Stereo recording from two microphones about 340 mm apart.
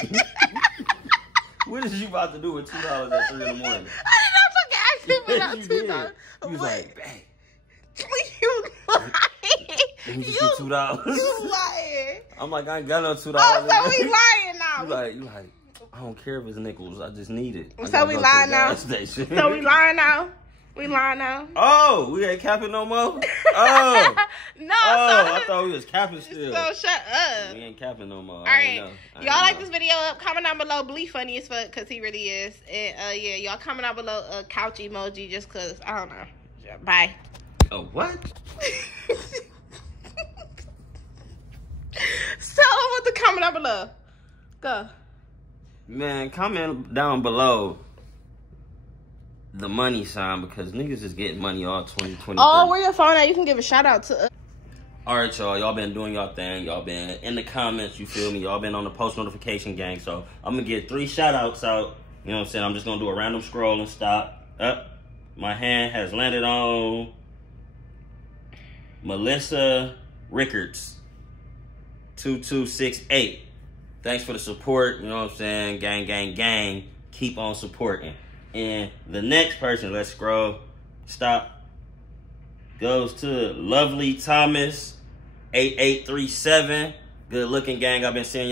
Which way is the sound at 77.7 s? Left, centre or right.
Centre.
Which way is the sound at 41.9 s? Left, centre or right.
Centre.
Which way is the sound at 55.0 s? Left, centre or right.
Centre.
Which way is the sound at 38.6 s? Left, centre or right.
Centre.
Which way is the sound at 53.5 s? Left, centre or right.
Left.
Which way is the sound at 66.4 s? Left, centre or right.
Centre.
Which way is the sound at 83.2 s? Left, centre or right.
Centre.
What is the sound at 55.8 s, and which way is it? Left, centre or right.
Speech, centre.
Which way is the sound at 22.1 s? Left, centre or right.
Centre.